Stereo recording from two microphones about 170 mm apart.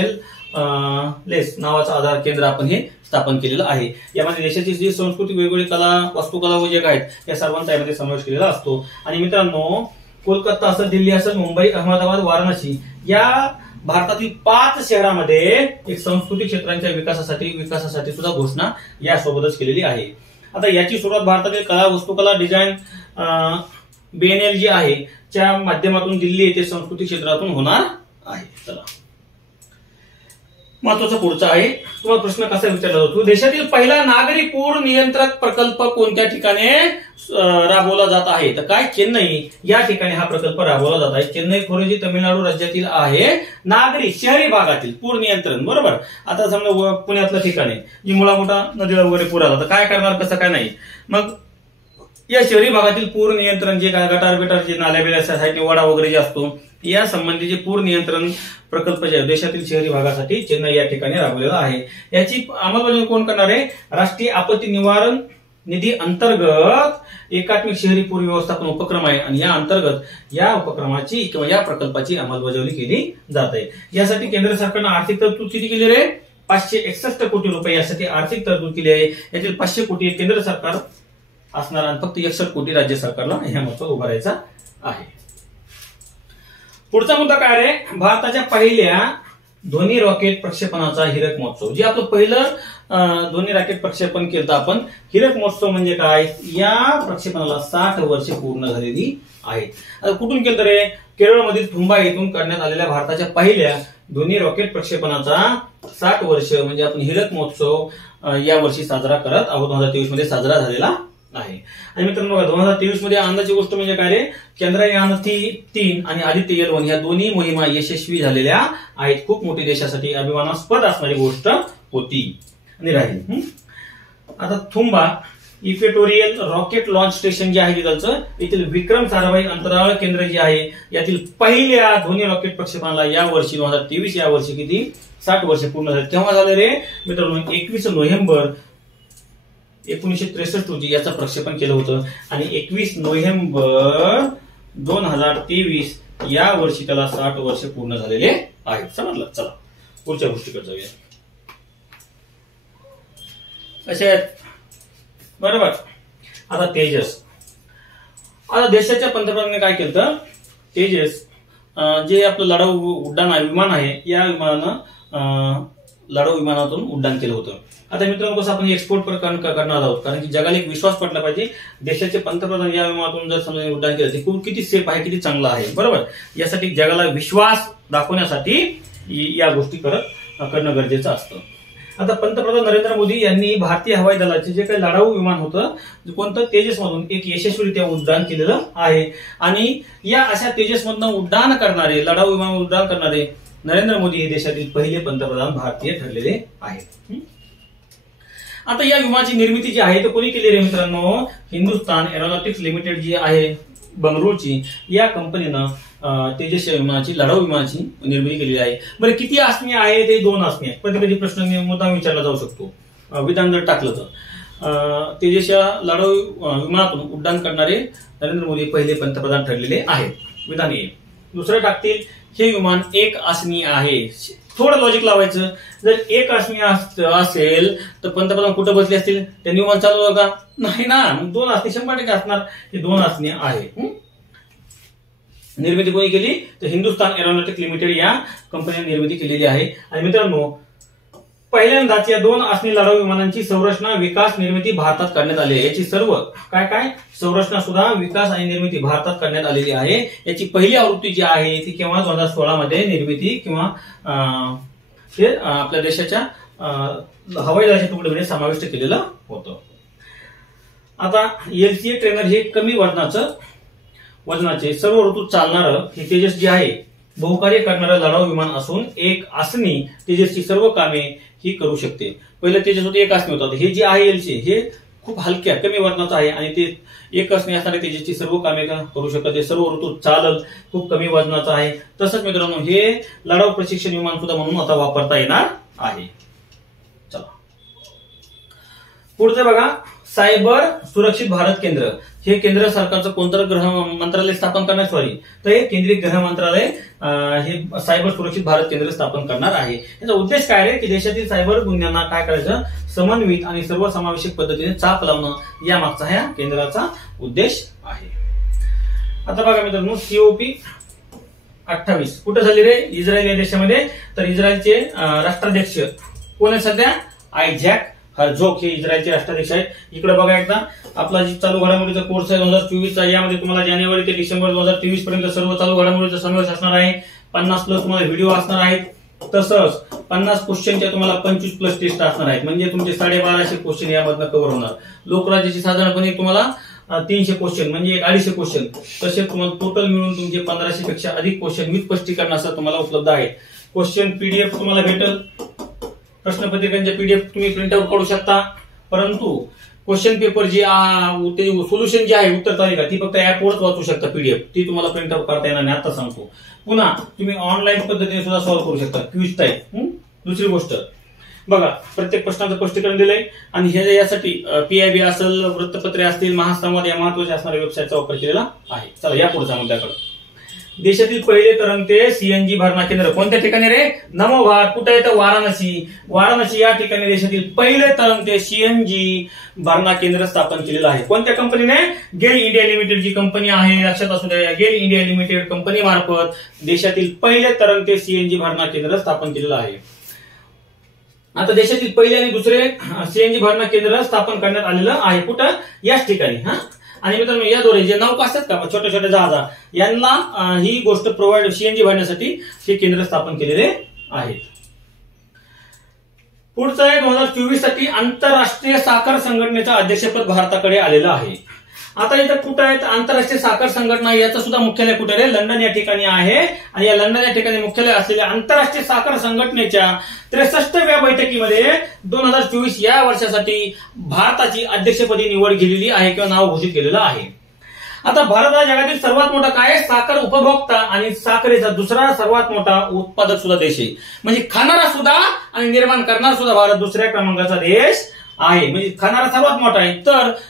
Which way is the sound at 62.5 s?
20° left (ahead or behind).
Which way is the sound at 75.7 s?
25° left (ahead or behind).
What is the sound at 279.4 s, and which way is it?
A man's voice, 40° left (ahead or behind).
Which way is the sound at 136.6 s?
Centre (ahead or behind).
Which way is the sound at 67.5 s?
Centre (ahead or behind).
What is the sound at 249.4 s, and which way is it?
A man's voice, 20° left (ahead or behind).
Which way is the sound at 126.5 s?
20° left (ahead or behind).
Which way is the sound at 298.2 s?
20° left (ahead or behind).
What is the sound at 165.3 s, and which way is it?
A man's voice, 40° left (ahead or behind).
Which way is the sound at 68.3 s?
20° left (ahead or behind).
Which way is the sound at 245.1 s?
20° left (ahead or behind).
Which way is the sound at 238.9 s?
20° left (ahead or behind).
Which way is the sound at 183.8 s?
20° left (ahead or behind).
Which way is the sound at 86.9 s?
40° left (ahead or behind).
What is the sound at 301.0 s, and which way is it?
Speech, 20° left (ahead or behind).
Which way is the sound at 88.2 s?
20° left (ahead or behind).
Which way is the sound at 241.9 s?
20° left (ahead or behind).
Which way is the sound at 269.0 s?
20° left (ahead or behind).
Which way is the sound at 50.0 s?
Centre (ahead or behind).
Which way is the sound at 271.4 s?
40° left (ahead or behind).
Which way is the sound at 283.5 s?
20° left (ahead or behind).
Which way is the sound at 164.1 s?
Centre (ahead or behind).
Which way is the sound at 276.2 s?
Centre (ahead or behind).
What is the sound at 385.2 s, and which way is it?
A man's voice, 20° left (ahead or behind).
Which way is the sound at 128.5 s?
20° left (ahead or behind).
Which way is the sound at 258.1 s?
20° left (ahead or behind).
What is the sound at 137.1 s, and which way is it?
Speech, 20° left (ahead or behind).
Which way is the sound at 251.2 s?
20° left (ahead or behind).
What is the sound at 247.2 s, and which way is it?
A man's voice, 20° left (ahead or behind).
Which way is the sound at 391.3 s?
20° left (ahead or behind).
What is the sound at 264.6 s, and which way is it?
Speech, 20° left (ahead or behind).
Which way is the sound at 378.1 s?
40° left (ahead or behind).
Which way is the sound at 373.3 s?
15° left (ahead or behind).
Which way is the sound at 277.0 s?
40° left (ahead or behind).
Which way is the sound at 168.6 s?
20° left (ahead or behind).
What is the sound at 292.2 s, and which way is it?
Speech, 15° left (ahead or behind).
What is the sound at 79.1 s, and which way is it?
Speech, 20° left (ahead or behind).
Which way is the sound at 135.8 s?
20° left (ahead or behind).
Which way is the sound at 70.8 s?
20° left (ahead or behind).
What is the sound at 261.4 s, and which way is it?
Speech, 20° left (ahead or behind).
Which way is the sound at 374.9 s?
Centre (ahead or behind).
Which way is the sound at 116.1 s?
20° left (ahead or behind).